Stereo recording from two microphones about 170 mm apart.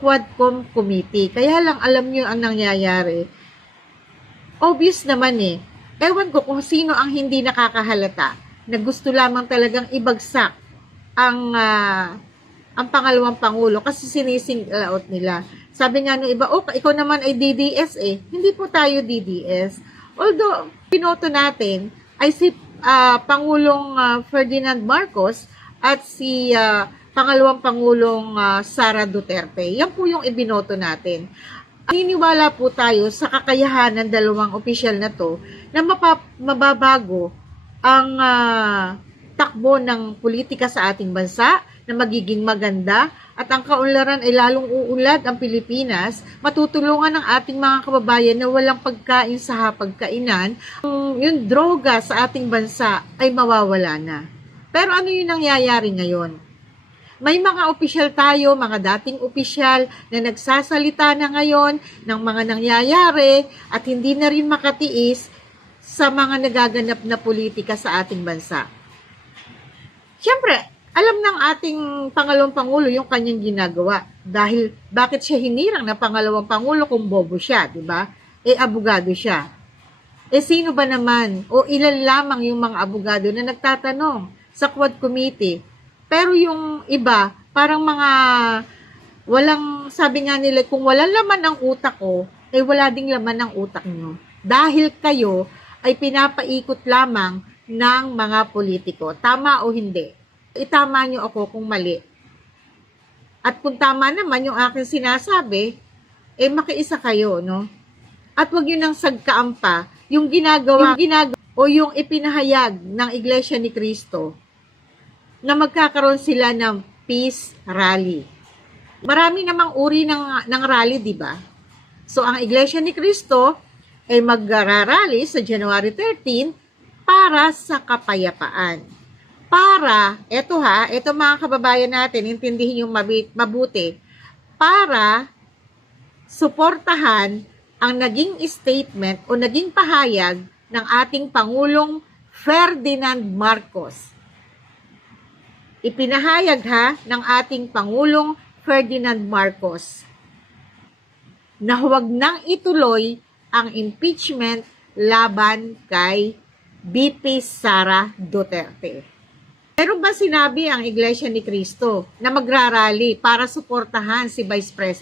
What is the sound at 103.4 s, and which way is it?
A woman's voice, 10° right (ahead or behind).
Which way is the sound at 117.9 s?
5° right (ahead or behind).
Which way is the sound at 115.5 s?
5° right (ahead or behind).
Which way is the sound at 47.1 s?
5° right (ahead or behind).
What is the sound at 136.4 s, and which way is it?
A woman's voice, 10° right (ahead or behind).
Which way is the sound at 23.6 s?
5° right (ahead or behind).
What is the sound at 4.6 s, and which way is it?
A woman's voice, 5° right (ahead or behind).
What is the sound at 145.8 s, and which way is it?
A woman's voice, 10° right (ahead or behind).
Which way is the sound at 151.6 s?
10° right (ahead or behind).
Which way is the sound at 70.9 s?
5° right (ahead or behind).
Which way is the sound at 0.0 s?
5° right (ahead or behind).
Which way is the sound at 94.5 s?
5° right (ahead or behind).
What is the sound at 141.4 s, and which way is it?
A woman's voice, 10° right (ahead or behind).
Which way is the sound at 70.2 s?
5° right (ahead or behind).